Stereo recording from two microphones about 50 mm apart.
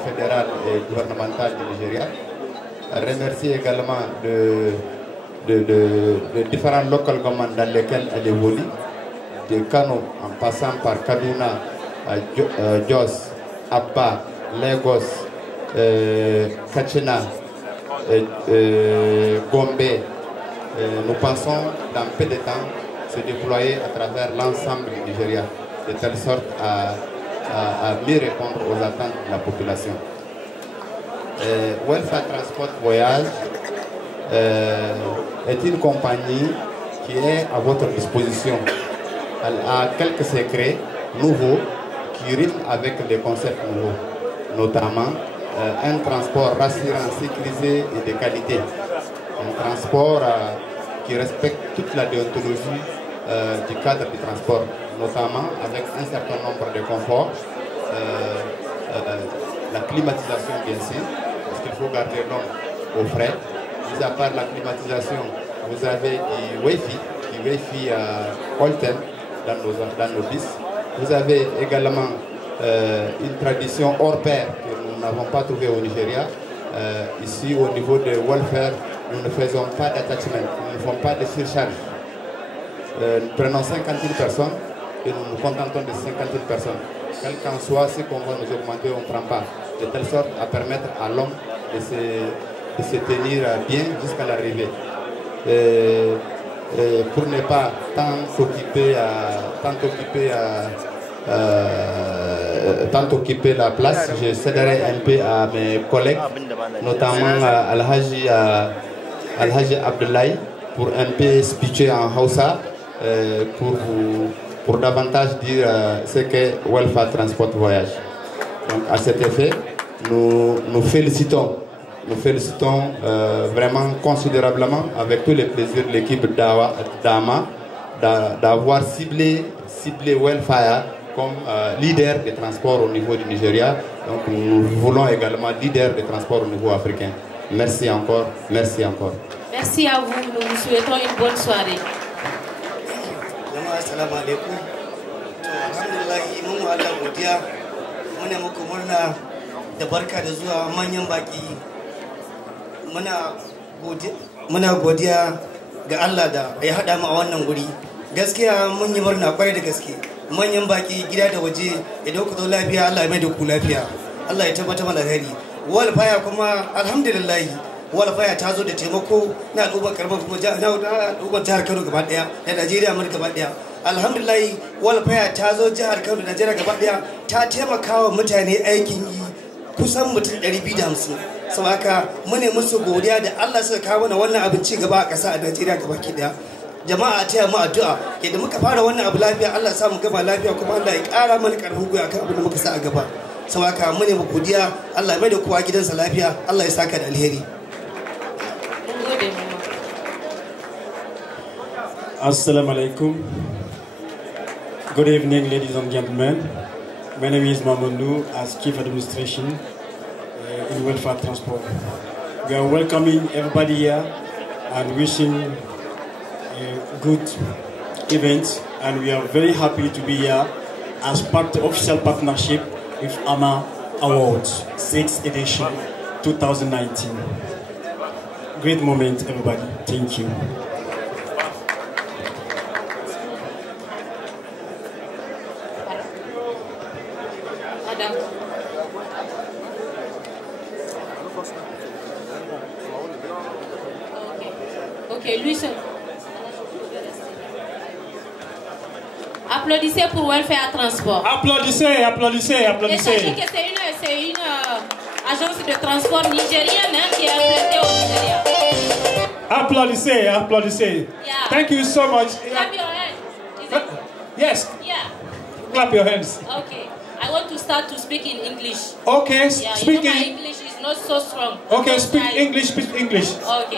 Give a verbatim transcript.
fédérale et gouvernementale du Nigeria. Remercier également de, de, de, de différents local governments dans lesquels elle évolue, de Kano en passant par Kaduna, euh, Jos, Abba, Lagos, euh, Kachina, euh, euh, Gombe. Euh, nous pensons dans peu de temps se déployer à travers l'ensemble du Nigeria, de telle sorte à, à, à mieux répondre aux attentes de la population. Euh, Welfare Transport Voyage euh, est une compagnie qui est à votre disposition. Elle a quelques secrets nouveaux qui riment avec des concepts nouveaux, notamment euh, un transport rassurant, sécurisé et de qualité. Un transport euh, qui respecte toute la déontologie euh, du cadre du transport, notamment avec un certain nombre de conforts, euh, euh, la climatisation bien sûr, parce qu'il faut garder l'homme au frais. Mis à part la climatisation, vous avez du Wi-Fi, du Wi-Fi euh, Holten dans nos, dans nos bus. Vous avez également euh, une tradition hors pair que nous n'avons pas trouvée au Nigeria. Euh, ici, au niveau de welfare, nous ne faisons pas d'attachment, nous ne faisons pas de surcharge. Euh, nous prenons cinquante mille personnes et nous nous contentons de cinquante mille personnes. Quel qu'en soit ce qu'on va nous augmenter, on ne prend pas. De telle sorte à permettre à l'homme de se, de se tenir bien jusqu'à l'arrivée. Euh, euh, pour ne pas tant occuper, euh, tant occuper, euh, euh, tant occuper la place, je céderai un peu à mes collègues, notamment à Al-Haji euh, Al-Haji Abdullahi, pour un peu speecher en Hausa, euh, pour, pour davantage dire euh, ce qu'est Welfare Transport Voyage. Donc à cet effet, nous, nous félicitons, nous félicitons euh, vraiment considérablement, avec tous les plaisirs de l'équipe d'Ama, d'avoir ciblé, ciblé Welfare comme euh, leader des transports au niveau du Nigeria. Donc nous voulons également leader des transports au niveau africain. Merci encore, merci encore. Merci à vous, nous vous souhaitons une bonne soirée. Assalamu alaikum. Alhamdulillah, mun Allah godiya. Muna muku murna da barka da zuwa manyan baki. Muna godiya, muna godiya ga Allah da ya hada mu a wannan guri. Gaskiya mun yi murna kwarai da gaske. Manyan baki gida da waje, idan ku zo lafiya Allah ya mai da ku lafiya. Allah ya tabbata mana alheri. Welfare kuma alhamdulillah Welfare ta zo da taimako na al'ummar karamar kuma na al'ummar jihar Kano gaba daya da Najeriya mun gaba daya. Alhamdulillah Welfare ta zo jihar Kano da Najeriya gaba daya ta taimaka wa mutane aikin yi kusan mutum ɗari biyu da hamsin. Sau haka mune musu godiya da Allah suka kawo mana wannan abin ci gaba a ƙasa a Najeriya gaba ki daya. Jama'a taya mu addu'a yadda muka fara wannan abu lafiya Allah sa mu gaba lafiya kuma Allah ya ƙara mana ƙarfin gwiwa kan abin da muka sa a gaba. Sau haka mune mu godiya Allah mai da kowa gidansa lafiya Allah ya saka da alheri. Assalamu alaikum. Good evening, ladies and gentlemen. My name is Mamadou as Chief Administration uh, in Welfare Transport. We are welcoming everybody here and wishing a good event, and we are very happy to be here as part of official partnership with AMA Awards, sixth edition, two thousand nineteen. Great moment, everybody. Thank you. Ok, lui seul. Applaudissez pour Welfare Transport. Applaudissez, applaudissez, applaudissez. Et sachez que c'est une, c'est une euh, agence de transport nigérienne hein, qui est implantée au Nigeria. Applaudissez, applaudissez. Yeah. Thank you so much. Clap your hands. Is it? Yes. Yeah. Clap your hands. Okay. I want to start to speak in English. Okay, yeah, speak you know, my English is not so strong. Okay, speak English, speak English. Okay.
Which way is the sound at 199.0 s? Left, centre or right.
Centre.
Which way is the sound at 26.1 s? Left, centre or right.
Centre.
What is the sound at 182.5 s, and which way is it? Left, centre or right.
Speech, centre.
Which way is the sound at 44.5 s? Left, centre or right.
Centre.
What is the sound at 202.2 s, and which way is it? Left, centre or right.
Speech, centre.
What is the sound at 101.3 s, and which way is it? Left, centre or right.
Speech, centre.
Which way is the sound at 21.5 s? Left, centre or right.
Centre.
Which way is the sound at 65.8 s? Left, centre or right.
Centre.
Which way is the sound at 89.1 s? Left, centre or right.
Centre.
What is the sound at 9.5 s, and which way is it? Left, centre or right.
A man's voice, centre.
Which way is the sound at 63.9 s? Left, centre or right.
Centre.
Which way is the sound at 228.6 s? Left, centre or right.
Centre.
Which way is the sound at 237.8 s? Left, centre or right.
Centre.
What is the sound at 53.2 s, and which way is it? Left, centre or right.
Speech, centre.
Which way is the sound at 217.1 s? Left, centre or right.
Centre.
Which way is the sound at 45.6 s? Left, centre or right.
Centre.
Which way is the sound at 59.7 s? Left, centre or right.
Centre.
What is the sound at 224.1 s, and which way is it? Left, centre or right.
A man's voice, left.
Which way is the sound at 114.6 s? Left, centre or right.
Centre.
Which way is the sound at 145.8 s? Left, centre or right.
Centre.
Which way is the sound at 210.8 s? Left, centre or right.
Centre.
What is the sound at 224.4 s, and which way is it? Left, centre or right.
A man's voice, centre.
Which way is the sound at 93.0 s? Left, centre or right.
Centre.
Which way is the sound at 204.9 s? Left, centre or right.
Centre.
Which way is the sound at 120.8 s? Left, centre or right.
Centre.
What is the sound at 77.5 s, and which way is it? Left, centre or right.
Speech, centre.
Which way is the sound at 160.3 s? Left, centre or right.
Centre.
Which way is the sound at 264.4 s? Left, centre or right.
Centre.